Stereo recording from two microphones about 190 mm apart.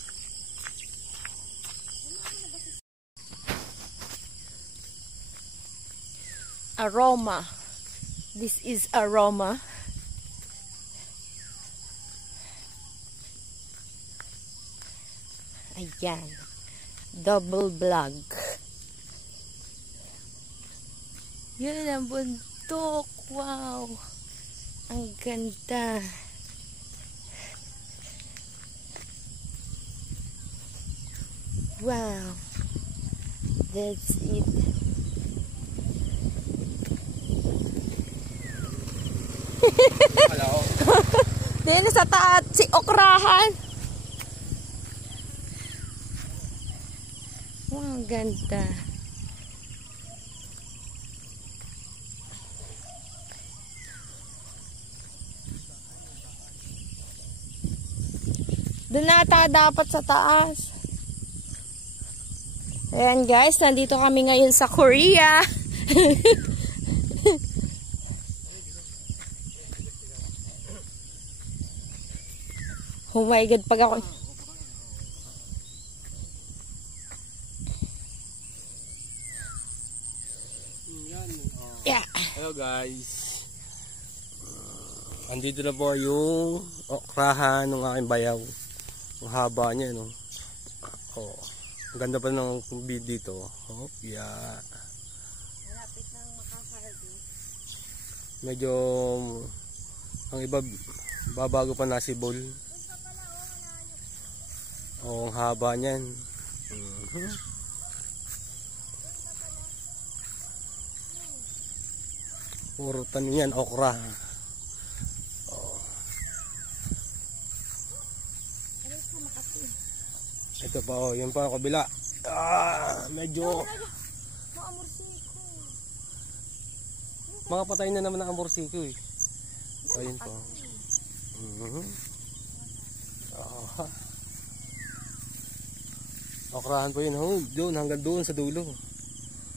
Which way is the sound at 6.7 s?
Centre (ahead or behind).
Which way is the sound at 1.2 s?
10° right (ahead or behind).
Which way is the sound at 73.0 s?
35° left (ahead or behind).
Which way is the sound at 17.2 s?
10° left (ahead or behind).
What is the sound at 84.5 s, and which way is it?
Grunt, 20° left (ahead or behind).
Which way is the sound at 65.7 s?
30° left (ahead or behind).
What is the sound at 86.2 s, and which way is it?
Speech, 30° left (ahead or behind).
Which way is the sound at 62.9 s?
20° left (ahead or behind).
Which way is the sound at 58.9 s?
35° left (ahead or behind).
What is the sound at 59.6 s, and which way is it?
Speech, 25° left (ahead or behind).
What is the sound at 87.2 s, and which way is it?
Speech, 15° left (ahead or behind).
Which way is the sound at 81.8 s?
25° left (ahead or behind).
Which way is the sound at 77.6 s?
30° left (ahead or behind).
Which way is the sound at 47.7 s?
Centre (ahead or behind).